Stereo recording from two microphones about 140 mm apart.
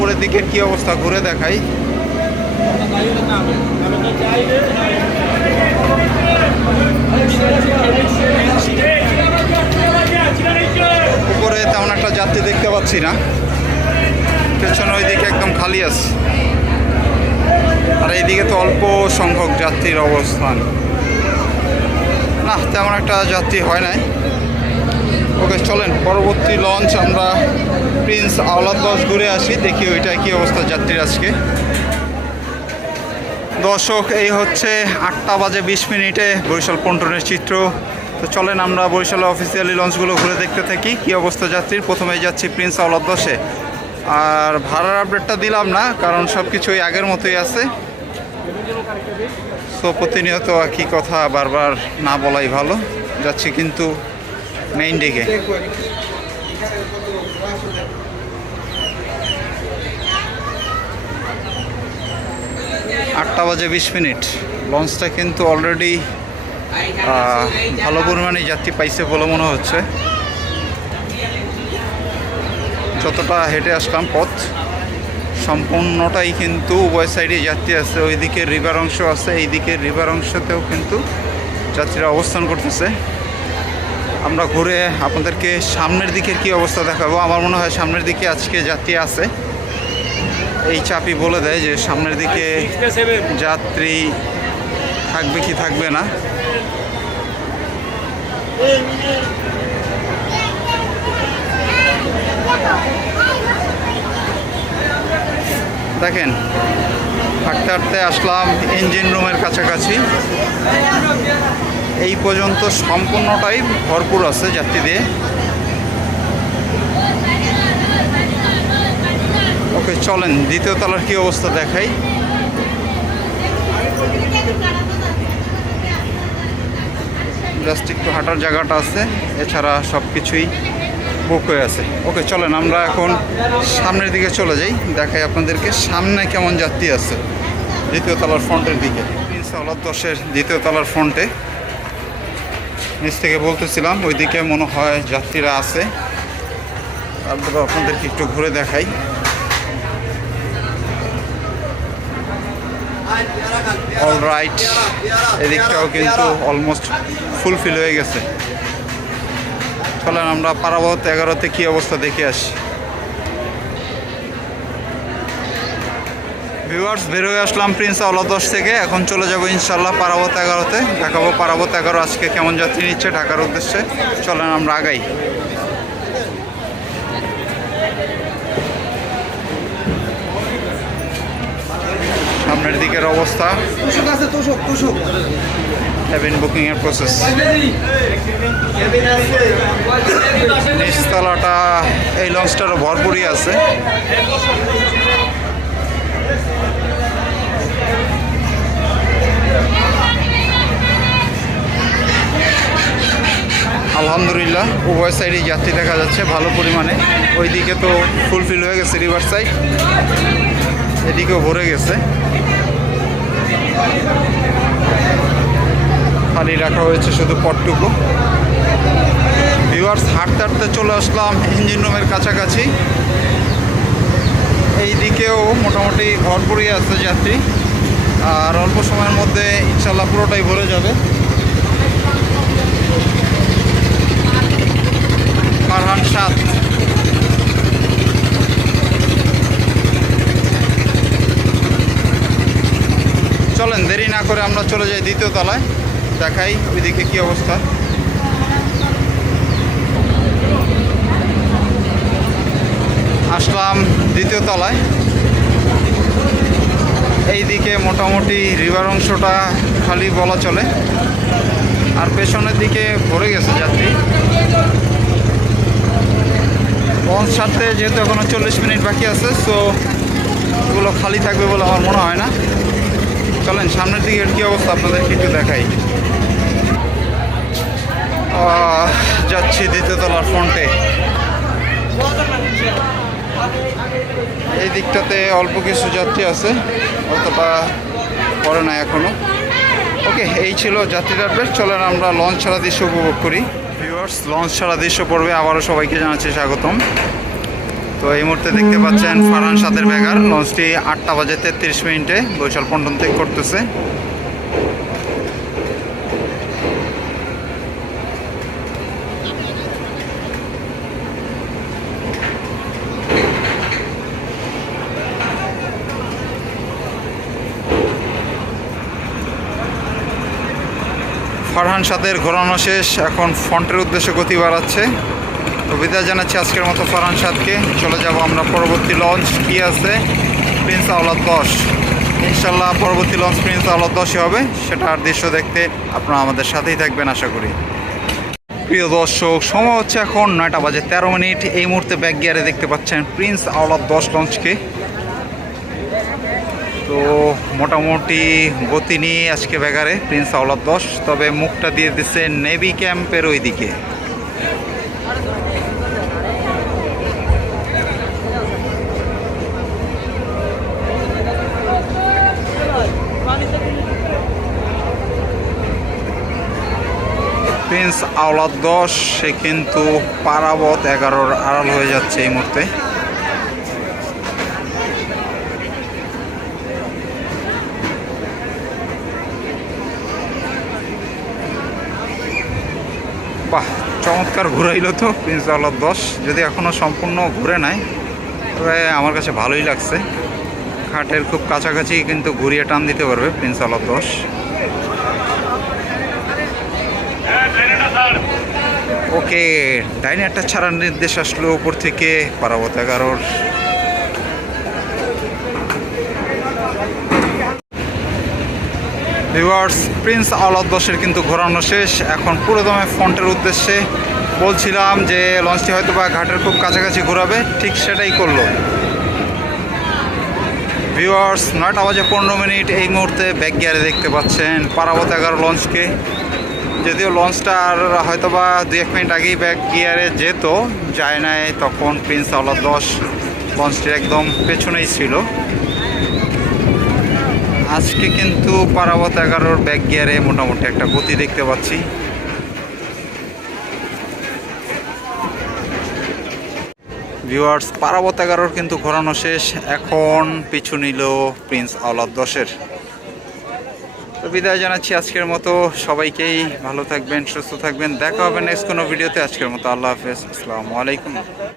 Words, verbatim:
উপরের দিকের কি অবস্থা ঘুরে দেখাই। উপরে তেমন একটা যাত্রী দেখতে পাচ্ছি না, পেছনে ওই দিকে একদম খালি আছে, আর এইদিকে তো অল্প সংখ্যক যাত্রীর অবস্থান, না তেমন একটা যাত্রী হয় নাই। ওকে চলেন পরবর্তী লঞ্চ আমরা প্রিন্স আওলাদ দশ ঘুরে আসি, দেখি ওইটায় কী অবস্থা যাত্রীর আজকে। দর্শক এই হচ্ছে আটটা বাজে বিশ মিনিটে বরিশাল পন্টনের চিত্র। তো চলেন আমরা বরিশালের অফিসিয়ালি লঞ্চগুলো ঘুরে দেখতে থাকি কী অবস্থা যাত্রীর। প্রথমে যাচ্ছি প্রিন্স আওলাদ দশে, আর ভাড়ার আপডেটটা দিলাম না কারণ সব কিছুই আগের মতোই আছে। সো প্রতিনিয়ত একই কথা বারবার না বলাই ভালো। যাচ্ছি কিন্তু মেইন ডেকে। আটটা বাজে বিশ মিনিট, লঞ্চটা কিন্তু অলরেডি ভালো পরিমাণে যাত্রী পাইছে বলে মনে হচ্ছে। যতটা হেঁটে আসলাম পথ সম্পূর্ণটাই কিন্তু উভয় সাইডে যাত্রী আছে। ওইদিকে রিভার অংশ আছে, এইদিকে রিভার অংশতেও কিন্তু যাত্রীরা অবস্থান করতেছে। আমরা ঘুরে আপনাদেরকে সামনের দিকের কি অবস্থা দেখাবো। আমার মনে হয় সামনের দিকে আজকে যাত্রী আছে, এই চাপই বলে দেয় যে সামনের দিকে যাত্রী থাকবে কি থাকবে না। দেখেন হাঁটতে হাঁটতে আসলাম ইঞ্জিন রুমের কাছাকাছি, এই পর্যন্ত সম্পূর্ণটাই ভরপুর আছে যাত্রী দিয়ে। ওকে চলেন দ্বিতীয় তলার কি অবস্থা দেখাই। জাস্ট একটু হাঁটার জায়গাটা আছে, এছাড়া সব কিছুই বুক হয়ে আছে। ওকে চলেন আমরা এখন সামনের দিকে চলে যাই, দেখাই আপনাদেরকে সামনে কেমন যাত্রী আছে দ্বিতীয় তলার ফ্রন্টের দিকে। প্রিন্স আওলাদ দশের দ্বিতীয় তলার ফ্রন্টে নিচ থেকে বলতেছিলাম ওইদিকে মনে হয় যাত্রীরা আছে। তারপরে আপনাদেরকে একটু ঘুরে দেখাই। অল রাইট, এদিকটাও কিন্তু অলমোস্ট ফুলফিল হয়ে গেছে। চলেন আমরা পারাবত এগারোতে কী অবস্থা দেখে আসি। ভিউয়ার্স বের হয়ে আসলাম প্রিন্স আওলাদ দশ থেকে, এখন চলে যাব ইনশাল্লাহ পারাবত এগারোতে। দেখাবো পারাবত এগারো আজকে কেমন যাত্রী নিচ্ছে ঢাকার উদ্দেশ্যে। চলেন আমরা আগাই। সামনের দিকের অবস্থা, কেবিন বুকিং এর প্রসেস। নিচতলাটা এই লঞ্চটারও ভরপুরই আছে। আলহামদুলিল্লাহ উভয় সাইডে যাত্রী দেখা যাচ্ছে ভালো পরিমাণে। ওইদিকে তো ফুলফিল হয়ে গেছে রিভার সাইড, এদিকেও ভরে গেছে, খালি রাখা হয়েছে শুধু পটটুকু। ভিউয়ার্স হাঁটতে হাঁটতে চলে আসলাম ইঞ্জিন রুমের কাছাকাছি, এই দিকেও মোটামুটি ভরপুরই আছে যাত্রী, আর অল্প সময়ের মধ্যে ইনশাল্লাহ পুরোটাই ভরে যাবে। ফারহান সাত চলেন দেরি না করে আমরা চলে যাই দ্বিতীয় তলায়। দেখাই ওইদিকে কি অবস্থা। আসলাম দ্বিতীয় তলায়। এইদিকে মোটামুটি রিভার অংশটা খালি বলা চলে, আর পেছনের দিকে ভরে গেছে যাত্রী। লঞ্চ ছাড়তে যেহেতু এখনো চল্লিশ মিনিট বাকি আছে, সো এগুলো খালি থাকবে বলে আমার মনে হয় না। চলেন সামনের দিকে কী অবস্থা আপনাদেরকে একটু দেখাই। যাচ্ছি দ্বিতীয় তলার ফ্রন্টে। এই দিকটাতে অল্প কিছু যাত্রী আছে, অতটা পরে না এখনো। ওকে, এই ছিল যাত্রীর আপডেট। চলেন আমরা লঞ্চ ছাড়া দৃশ্য উপভোগ করি। ভিউয়ার্স, লঞ্চ ছাড়া দৃশ্য পড়বে আবারও সবাইকে জানাচ্ছি স্বাগতম। তো এই মুহূর্তে দেখতে পাচ্ছেন ফারহান সাদের ব্যাগার লঞ্চটি আটটা বাজে তেত্রিশ মিনিটে বরিশাল পন্টন থেকে করতেছে। ফারহান সাদের ঘোরানো শেষ, এখন ফ্রন্টের উদ্দেশ্যে গতি বাড়াচ্ছে। তো বিদায় জানাচ্ছি আজকের মতো ফারহান সাদকে। চলে যাব আমরা পরবর্তী লঞ্চ কি আছে, প্রিন্স আওলাদ দশ। ইনশাল্লাহ পরবর্তী লঞ্চ প্রিন্স আওলাদ দশই হবে, সেটার দৃশ্য দেখতে আপনারা আমাদের সাথেই থাকবেন আশা করি। প্রিয় দর্শক, সময় হচ্ছে এখন নয়টা বাজে তেরো মিনিট। এই মুহূর্তে ব্যাক গিয়ারে দেখতে পাচ্ছেন প্রিন্স আওলাদ দশ লঞ্চকে। তো মোটামুটি গতি নিয়ে আজকে ব্যাগারে প্রিন্স আওলাদ দশ, তবে মুখটা দিয়ে দিচ্ছে নেভি ক্যাম্পের ওই দিকে। প্রিন্স আওলাদ দশ সে কিন্তু পারাবত এগারোর আড়াল হয়ে যাচ্ছে এই মুহূর্তে। বাহ, চমৎকার ঘুরাইল তো প্রিন্স আওলাদ দশ, যদি এখনও সম্পূর্ণ ঘুরে নাই তবে আমার কাছে ভালোই লাগছে। ঘাটের খুব কাছাকাছি কিন্তু ঘুরিয়ে টান দিতে পারবে প্রিন্স আওলাদ দশ। ওকে, ডাইনে একটা ছাড়ার নির্দেশ আসলো উপর থেকে পারাবত এগারোর। ভিউয়ার্স, প্রিন্স আওলাদ দশের কিন্তু ঘোরানো শেষ, এখন পুরোদমে ফ্রন্টের উদ্দেশ্যে। বলছিলাম যে লঞ্চটি হয়তো বা ঘাটের খুব কাছাকাছি ঘোরাবে, ঠিক সেটাই করলো। ভিউয়ার্স, নয়টা বাজে পনেরো মিনিট। এই মুহূর্তে ব্যাক গিয়ারে দেখতে পাচ্ছেন পারাবত এগারো লঞ্চকে। যদিও লঞ্চটার হয়তো বা দুই এক মিনিট আগেই ব্যাক গিয়ারে যেত, যায় নাই, তখন প্রিন্স আওলাদ দশ লঞ্চটির একদম পেছনেই ছিল। আজকে কিন্তু পারাবত এগারোর ব্যাক গিয়ারে মোটামুটি একটা গতি দেখতে পাচ্ছি। ভিউয়ার্স, পারাবত এগারোর কিন্তু ঘোরানো শেষ, এখন পিছু নিল প্রিন্স আওলাদ দশের। তো বিদায় জানাচ্ছি আজকের মতো সবাইকেই। ভালো থাকবেন, সুস্থ থাকবেন, দেখা হবে নেক্সট কোনো ভিডিওতে। আজকের মতো আল্লাহ হাফেজ, আসসালামু আলাইকুম।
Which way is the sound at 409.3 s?
5° left (ahead or behind).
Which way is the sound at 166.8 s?
10° left (ahead or behind).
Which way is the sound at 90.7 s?
5° left (ahead or behind).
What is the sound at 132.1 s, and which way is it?
Speech, 15° left (ahead or behind).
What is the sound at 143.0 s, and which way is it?
Speech, centre (ahead or behind).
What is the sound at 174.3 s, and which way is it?
Speech, 10° left (ahead or behind).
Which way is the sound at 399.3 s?
5° left (ahead or behind).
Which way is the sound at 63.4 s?
10° left (ahead or behind).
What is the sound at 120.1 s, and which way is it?
Speech, centre (ahead or behind).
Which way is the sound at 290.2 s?
10° left (ahead or behind).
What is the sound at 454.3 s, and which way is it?
Speech, 10° left (ahead or behind).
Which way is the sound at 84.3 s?
15° left (ahead or behind).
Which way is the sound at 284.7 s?
5° left (ahead or behind).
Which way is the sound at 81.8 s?
5° right (ahead or behind).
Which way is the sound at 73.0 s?
Centre (ahead or behind).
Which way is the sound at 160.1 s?
Centre (ahead or behind).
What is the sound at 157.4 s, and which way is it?
Speech, centre (ahead or behind).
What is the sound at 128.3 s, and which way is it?
Speech, 5° left (ahead or behind).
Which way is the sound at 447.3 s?
5° left (ahead or behind).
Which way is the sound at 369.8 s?
5° left (ahead or behind).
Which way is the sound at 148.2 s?
5° left (ahead or behind).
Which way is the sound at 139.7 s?
5° left (ahead or behind).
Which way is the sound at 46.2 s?
10° left (ahead or behind).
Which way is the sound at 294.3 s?
Centre (ahead or behind).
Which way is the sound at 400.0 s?
10° right (ahead or behind).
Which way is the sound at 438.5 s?
10° left (ahead or behind).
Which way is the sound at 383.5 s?
10° left (ahead or behind).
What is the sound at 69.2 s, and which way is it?
Speech, 5° left (ahead or behind).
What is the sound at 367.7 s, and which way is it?
Speech, 5° left (ahead or behind).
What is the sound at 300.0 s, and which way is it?
Speech, 5° left (ahead or behind).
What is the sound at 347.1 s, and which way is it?
Speech, 5° left (ahead or behind).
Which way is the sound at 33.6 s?
5° left (ahead or behind).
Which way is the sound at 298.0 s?
5° left (ahead or behind).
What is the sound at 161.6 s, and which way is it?
Speech, 5° left (ahead or behind).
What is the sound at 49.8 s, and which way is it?
Speech, 10° left (ahead or behind).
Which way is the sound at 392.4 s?
5° left (ahead or behind).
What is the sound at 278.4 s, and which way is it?
Speech, 10° left (ahead or behind).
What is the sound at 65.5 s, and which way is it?
Speech, 5° left (ahead or behind).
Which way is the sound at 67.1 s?
10° left (ahead or behind).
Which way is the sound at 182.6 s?
5° left (ahead or behind).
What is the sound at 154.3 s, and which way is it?
Speech, 5° left (ahead or behind).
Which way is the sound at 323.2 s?
5° left (ahead or behind).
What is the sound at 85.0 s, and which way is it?
Speech, centre (ahead or behind).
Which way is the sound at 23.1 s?
Centre (ahead or behind).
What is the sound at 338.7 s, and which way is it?
Speech, 5° left (ahead or behind).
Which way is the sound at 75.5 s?
5° right (ahead or behind).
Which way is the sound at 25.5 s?
5° left (ahead or behind).